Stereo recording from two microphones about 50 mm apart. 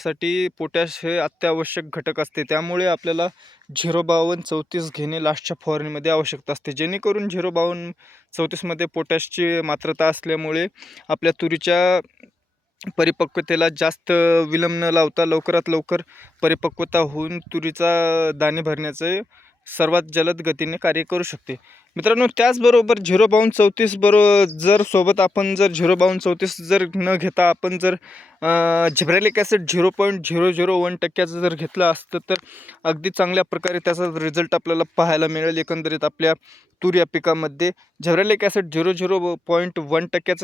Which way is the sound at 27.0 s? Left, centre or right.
Right.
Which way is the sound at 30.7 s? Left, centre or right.
Right.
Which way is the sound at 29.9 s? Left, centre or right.
Right.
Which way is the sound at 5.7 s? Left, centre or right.
Right.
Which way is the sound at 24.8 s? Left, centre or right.
Left.